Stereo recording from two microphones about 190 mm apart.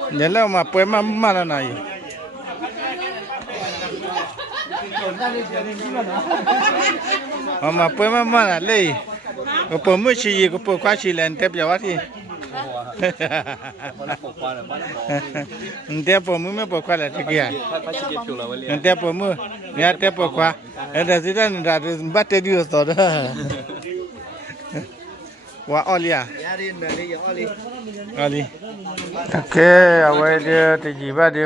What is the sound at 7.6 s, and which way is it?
A man's voice, 10° left (ahead or behind).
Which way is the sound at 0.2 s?
15° left (ahead or behind).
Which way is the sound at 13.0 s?
5° left (ahead or behind).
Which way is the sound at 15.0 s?
15° left (ahead or behind).